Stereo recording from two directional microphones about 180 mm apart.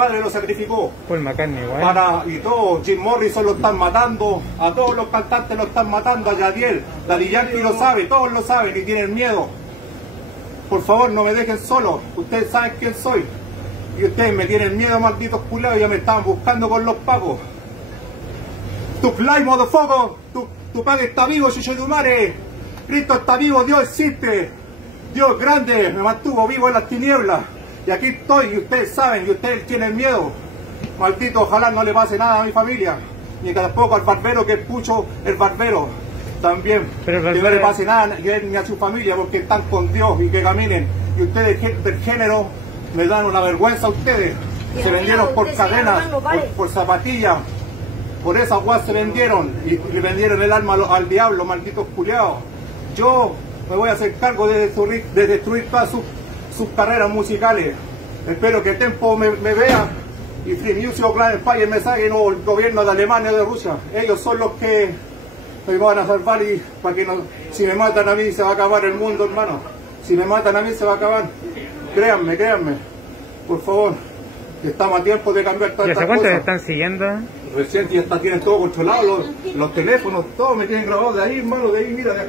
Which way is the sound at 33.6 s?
20° right (ahead or behind).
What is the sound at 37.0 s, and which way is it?
A man's voice, 15° right (ahead or behind).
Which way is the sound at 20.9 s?
25° right (ahead or behind).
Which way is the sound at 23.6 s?
20° right (ahead or behind).